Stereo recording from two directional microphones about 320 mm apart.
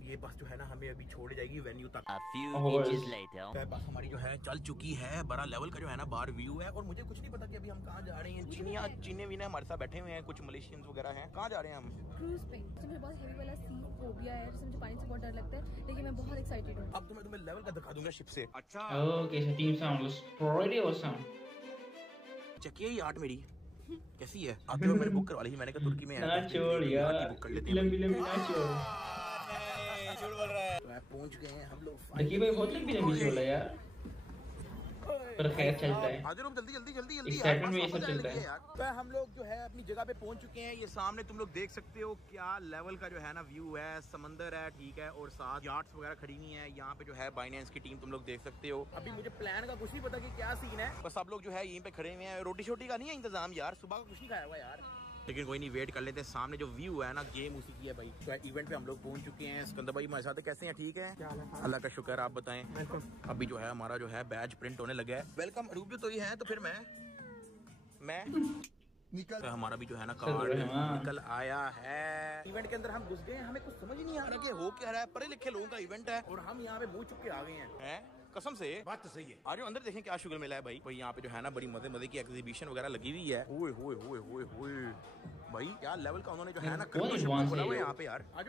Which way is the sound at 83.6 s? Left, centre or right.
Centre.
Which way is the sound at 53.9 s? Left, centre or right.
Centre.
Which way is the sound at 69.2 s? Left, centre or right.
Centre.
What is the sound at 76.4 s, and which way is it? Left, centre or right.
A man's voice, centre.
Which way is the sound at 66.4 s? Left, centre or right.
Centre.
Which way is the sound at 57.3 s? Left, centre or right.
Left.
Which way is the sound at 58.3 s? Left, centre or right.
Centre.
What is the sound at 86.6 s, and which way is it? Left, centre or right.
A man's voice, centre.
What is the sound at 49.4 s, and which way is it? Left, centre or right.
Speech, centre.